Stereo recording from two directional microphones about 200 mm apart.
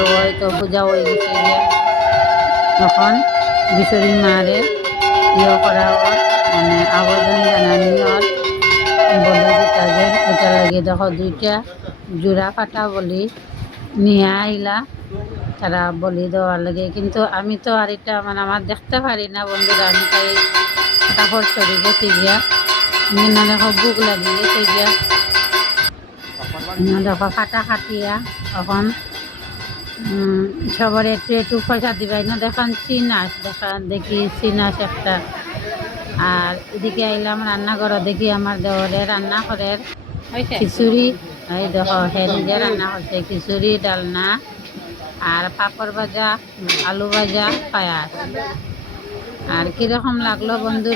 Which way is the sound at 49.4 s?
15° left (ahead or behind).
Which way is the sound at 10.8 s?
20° left (ahead or behind).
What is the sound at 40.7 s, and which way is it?
Speech, 15° left (ahead or behind).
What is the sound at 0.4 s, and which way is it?
Speech, 15° left (ahead or behind).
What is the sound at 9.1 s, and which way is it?
Music, 5° left (ahead or behind).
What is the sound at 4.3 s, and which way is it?
Speech, 20° left (ahead or behind).